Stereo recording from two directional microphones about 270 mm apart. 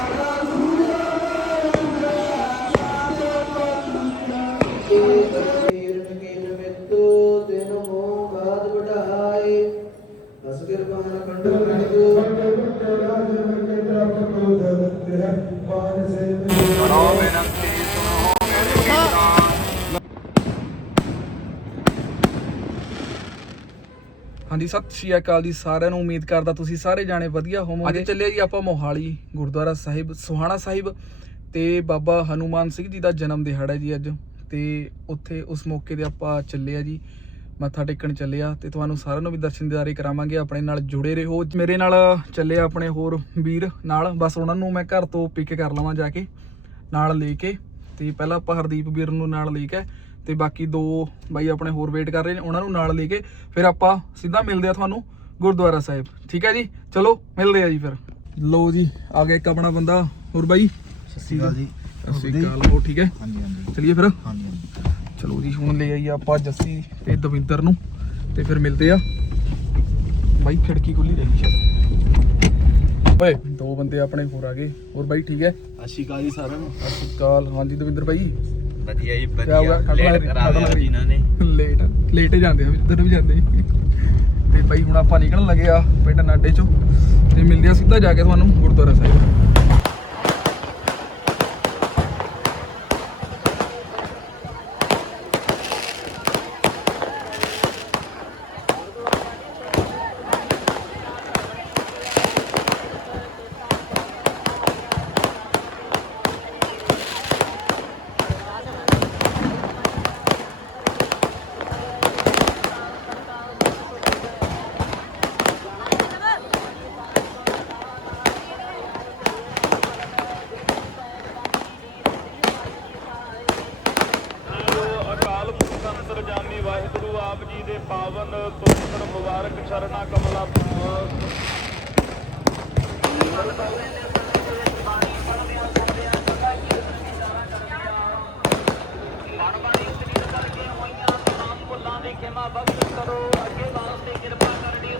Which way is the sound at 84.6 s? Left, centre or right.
Centre.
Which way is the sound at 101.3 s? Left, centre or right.
Right.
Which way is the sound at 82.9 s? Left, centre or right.
Centre.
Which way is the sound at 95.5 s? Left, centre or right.
Right.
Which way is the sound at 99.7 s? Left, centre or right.
Right.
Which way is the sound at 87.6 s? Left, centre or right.
Centre.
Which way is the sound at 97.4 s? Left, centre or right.
Right.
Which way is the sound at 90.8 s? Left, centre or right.
Centre.